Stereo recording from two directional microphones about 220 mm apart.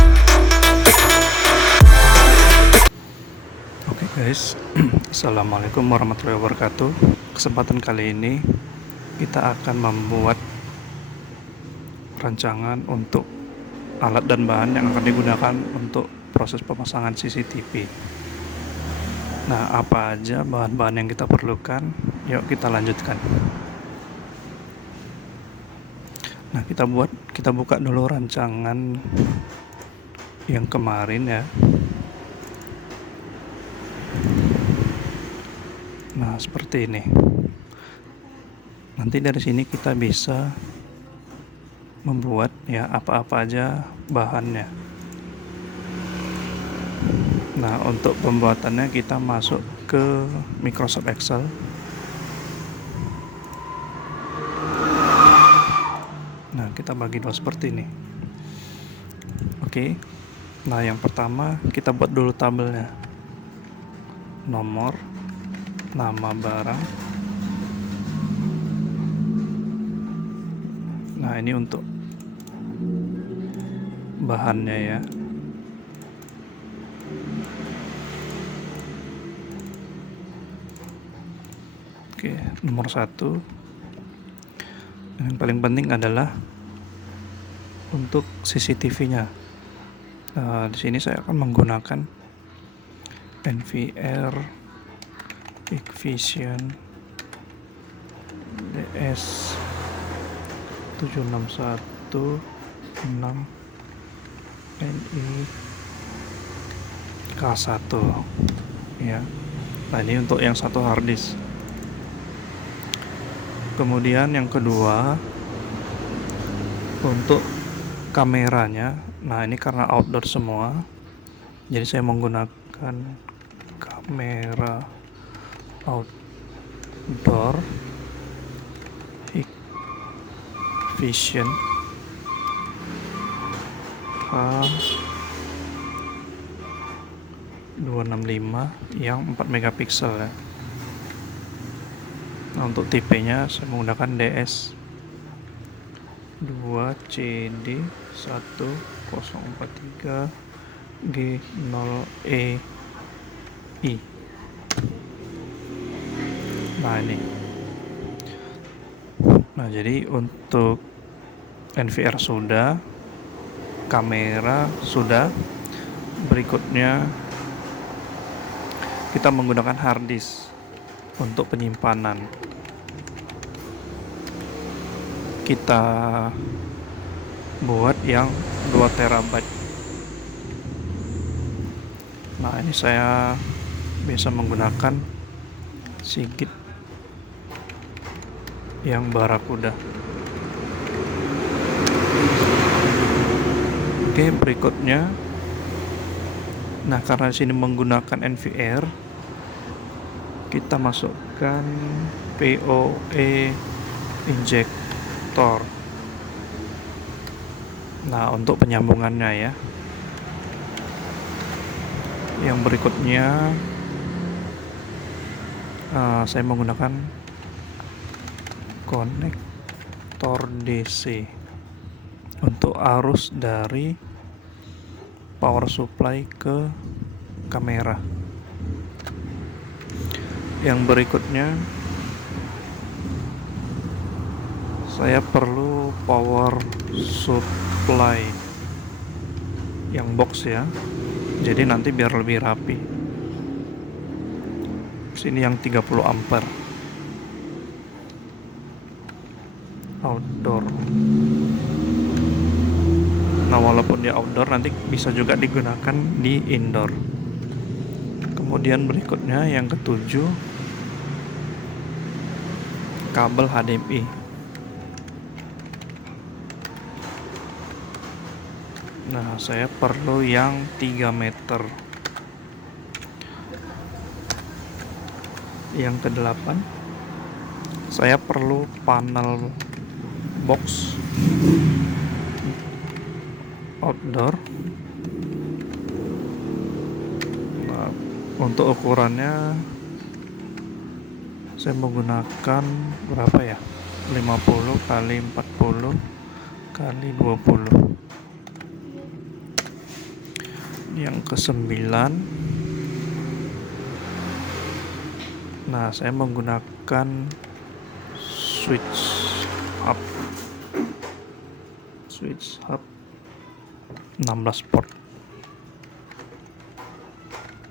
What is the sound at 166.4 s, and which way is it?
A man's voice, 55° left (ahead or behind).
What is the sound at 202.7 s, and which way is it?
Speech, 55° left (ahead or behind).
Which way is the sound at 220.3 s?
55° left (ahead or behind).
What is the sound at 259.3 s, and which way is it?
Speech, 55° left (ahead or behind).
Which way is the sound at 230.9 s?
55° left (ahead or behind).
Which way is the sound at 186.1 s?
55° left (ahead or behind).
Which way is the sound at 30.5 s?
50° left (ahead or behind).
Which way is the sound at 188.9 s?
55° left (ahead or behind).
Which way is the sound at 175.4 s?
55° left (ahead or behind).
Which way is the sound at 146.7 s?
50° left (ahead or behind).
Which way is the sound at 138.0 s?
55° left (ahead or behind).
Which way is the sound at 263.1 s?
55° left (ahead or behind).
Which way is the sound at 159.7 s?
55° left (ahead or behind).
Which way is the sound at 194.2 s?
55° left (ahead or behind).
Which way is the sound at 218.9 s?
55° left (ahead or behind).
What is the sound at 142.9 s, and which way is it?
Speech, 55° left (ahead or behind).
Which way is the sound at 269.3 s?
55° left (ahead or behind).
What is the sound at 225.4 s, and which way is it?
Speech, 50° left (ahead or behind).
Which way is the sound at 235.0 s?
50° left (ahead or behind).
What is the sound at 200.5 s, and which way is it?
Speech, 55° left (ahead or behind).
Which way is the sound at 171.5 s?
50° left (ahead or behind).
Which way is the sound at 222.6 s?
55° left (ahead or behind).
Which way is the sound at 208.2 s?
55° left (ahead or behind).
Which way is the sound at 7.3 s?
50° left (ahead or behind).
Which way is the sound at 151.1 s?
50° left (ahead or behind).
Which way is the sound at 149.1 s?
65° left (ahead or behind).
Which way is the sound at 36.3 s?
50° left (ahead or behind).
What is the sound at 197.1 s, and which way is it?
Speech, 55° left (ahead or behind).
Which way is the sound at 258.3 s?
55° left (ahead or behind).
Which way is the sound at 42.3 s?
50° left (ahead or behind).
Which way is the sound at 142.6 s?
50° left (ahead or behind).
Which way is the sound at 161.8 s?
50° left (ahead or behind).